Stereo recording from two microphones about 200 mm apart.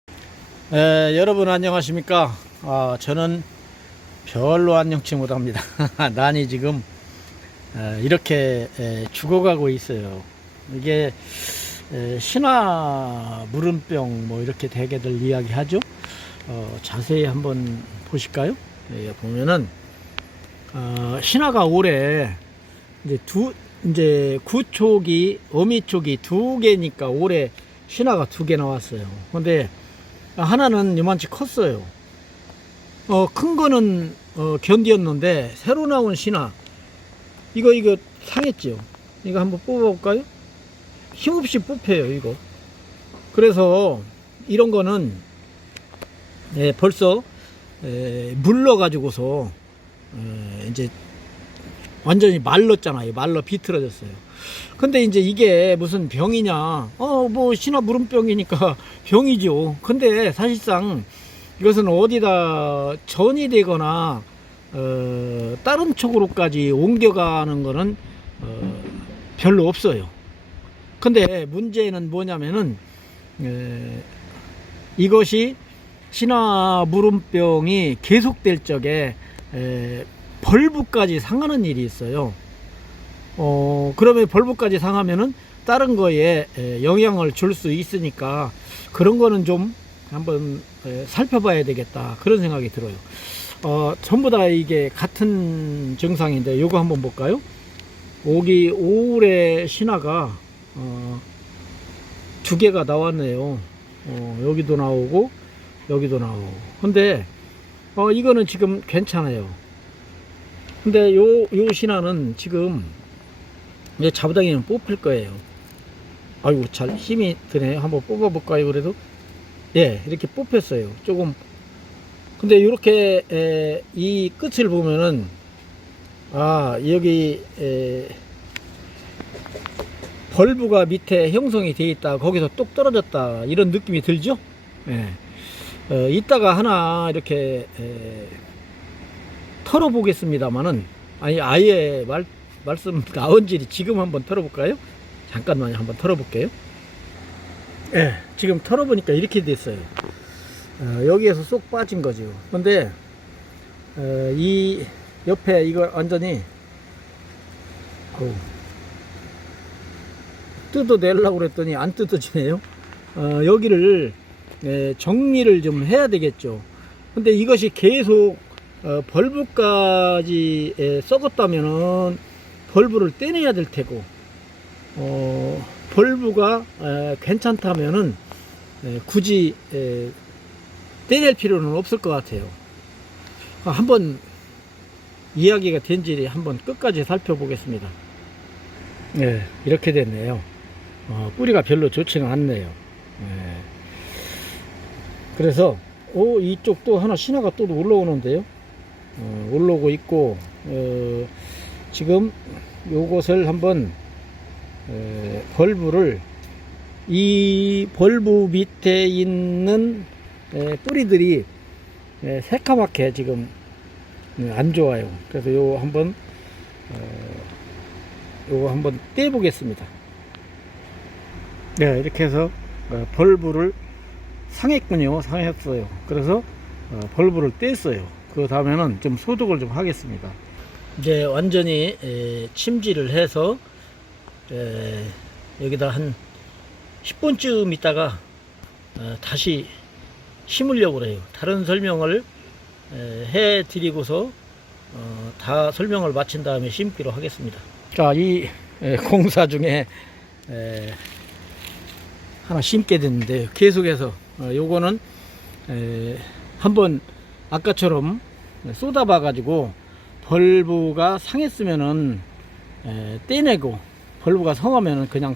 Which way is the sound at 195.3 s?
10° right (ahead or behind).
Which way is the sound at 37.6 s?
Centre (ahead or behind).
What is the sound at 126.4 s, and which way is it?
Speech, 5° right (ahead or behind).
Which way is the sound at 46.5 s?
5° right (ahead or behind).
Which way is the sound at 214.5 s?
5° right (ahead or behind).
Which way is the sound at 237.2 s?
5° right (ahead or behind).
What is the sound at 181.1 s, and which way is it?
Speech, 10° right (ahead or behind).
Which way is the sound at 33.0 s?
Centre (ahead or behind).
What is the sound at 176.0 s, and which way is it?
Speech, 10° right (ahead or behind).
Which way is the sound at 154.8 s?
15° right (ahead or behind).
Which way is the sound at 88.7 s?
5° left (ahead or behind).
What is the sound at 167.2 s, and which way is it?
Speech, 10° right (ahead or behind).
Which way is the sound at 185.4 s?
10° right (ahead or behind).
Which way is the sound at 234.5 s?
Centre (ahead or behind).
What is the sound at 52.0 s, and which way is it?
Speech, centre (ahead or behind).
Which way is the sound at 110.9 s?
5° right (ahead or behind).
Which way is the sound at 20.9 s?
5° right (ahead or behind).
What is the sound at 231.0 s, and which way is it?
Speech, 5° right (ahead or behind).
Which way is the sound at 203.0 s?
10° right (ahead or behind).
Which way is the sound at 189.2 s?
10° right (ahead or behind).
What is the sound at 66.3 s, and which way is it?
Speech, centre (ahead or behind).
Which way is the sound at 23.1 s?
10° right (ahead or behind).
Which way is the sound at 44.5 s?
5° right (ahead or behind).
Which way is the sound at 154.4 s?
20° right (ahead or behind).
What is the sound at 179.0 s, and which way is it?
Speech, 20° right (ahead or behind).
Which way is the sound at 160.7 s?
20° right (ahead or behind).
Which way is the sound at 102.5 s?
Centre (ahead or behind).